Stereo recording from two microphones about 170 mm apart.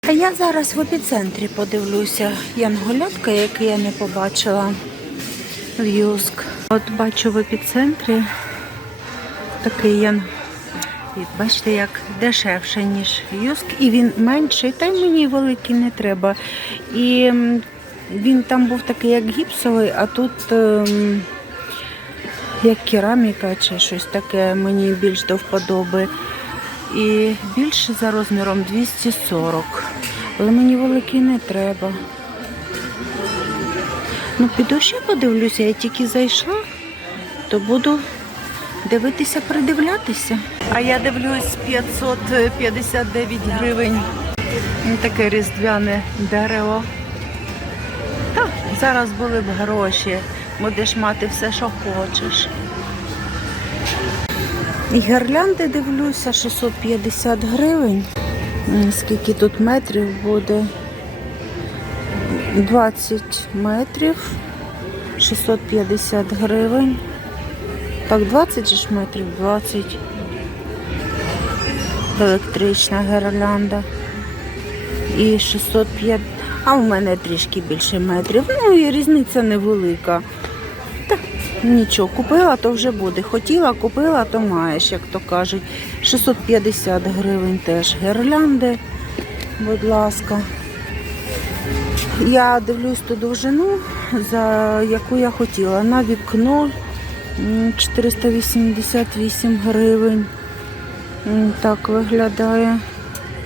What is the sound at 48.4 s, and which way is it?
Music, centre (ahead or behind).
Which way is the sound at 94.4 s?
Centre (ahead or behind).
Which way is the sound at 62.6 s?
15° left (ahead or behind).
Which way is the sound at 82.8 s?
10° left (ahead or behind).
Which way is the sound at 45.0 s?
Centre (ahead or behind).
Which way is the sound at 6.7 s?
Centre (ahead or behind).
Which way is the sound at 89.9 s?
10° left (ahead or behind).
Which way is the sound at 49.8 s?
10° left (ahead or behind).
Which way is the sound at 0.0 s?
10° left (ahead or behind).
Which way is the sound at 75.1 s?
10° left (ahead or behind).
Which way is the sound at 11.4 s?
5° left (ahead or behind).